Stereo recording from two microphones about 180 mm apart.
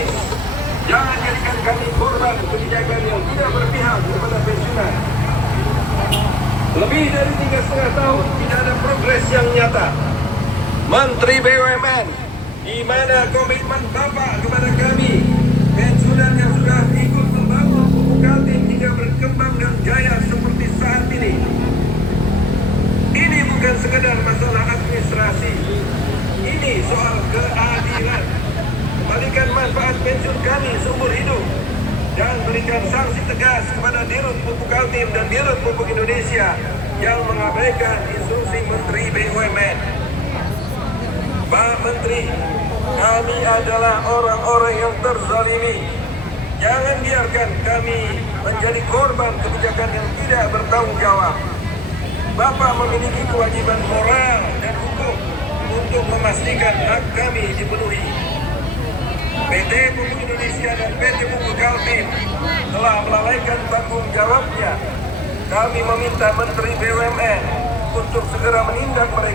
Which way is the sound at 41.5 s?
65° left (ahead or behind).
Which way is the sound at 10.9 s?
5° left (ahead or behind).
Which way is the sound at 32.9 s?
45° left (ahead or behind).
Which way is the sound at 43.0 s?
30° left (ahead or behind).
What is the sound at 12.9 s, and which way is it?
A man's voice, 55° left (ahead or behind).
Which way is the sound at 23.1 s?
70° left (ahead or behind).